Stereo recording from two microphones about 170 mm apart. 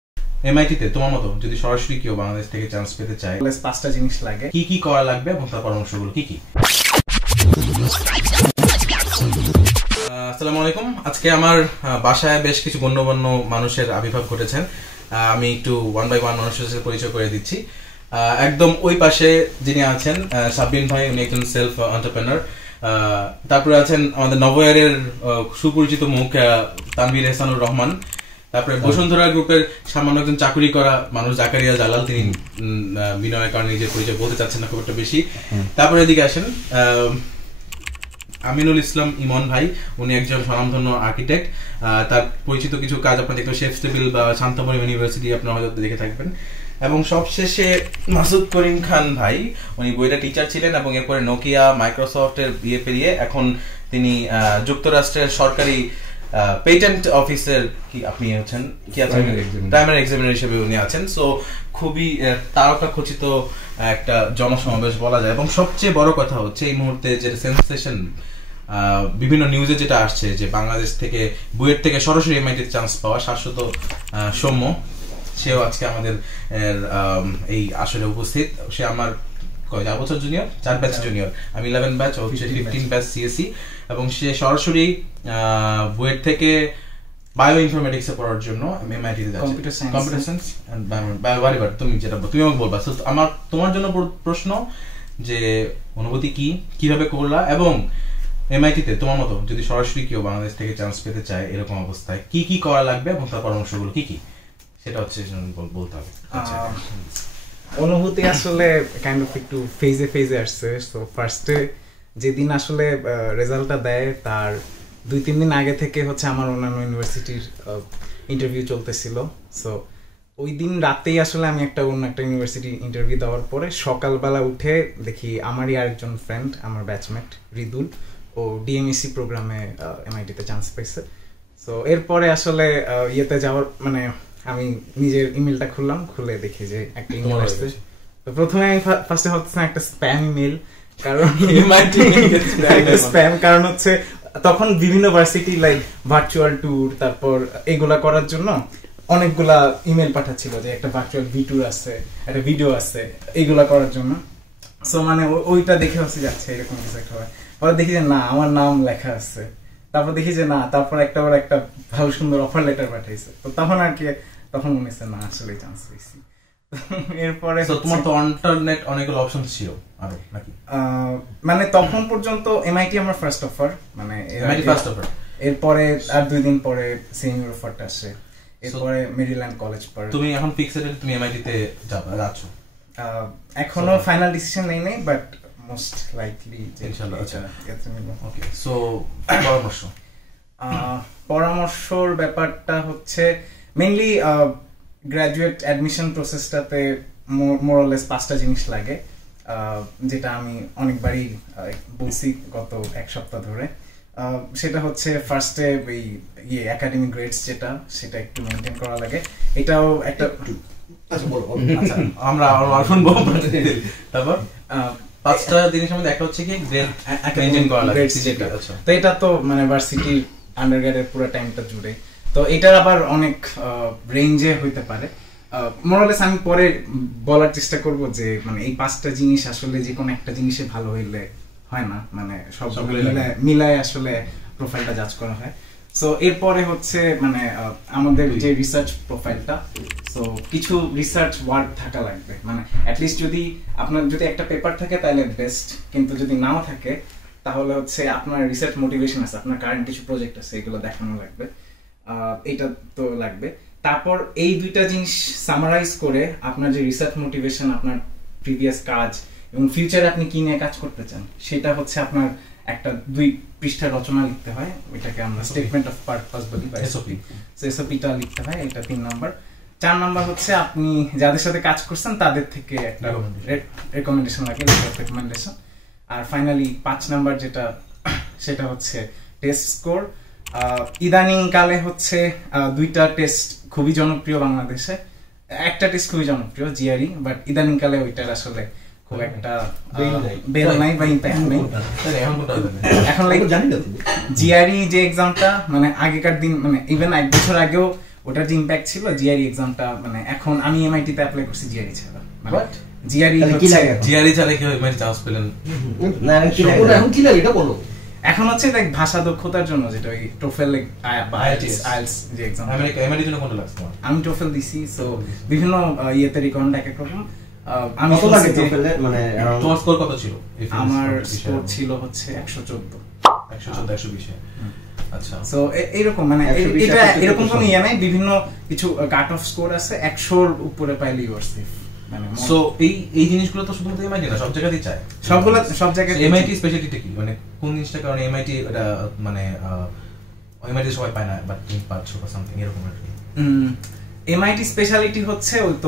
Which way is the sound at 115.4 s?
5° right (ahead or behind).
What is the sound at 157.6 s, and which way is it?
Speech, 15° right (ahead or behind).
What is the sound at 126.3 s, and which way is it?
Speech, 5° right (ahead or behind).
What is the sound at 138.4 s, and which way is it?
Speech, 10° right (ahead or behind).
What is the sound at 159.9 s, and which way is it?
Speech, 15° right (ahead or behind).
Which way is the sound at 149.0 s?
20° right (ahead or behind).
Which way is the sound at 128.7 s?
5° right (ahead or behind).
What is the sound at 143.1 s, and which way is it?
Speech, 15° right (ahead or behind).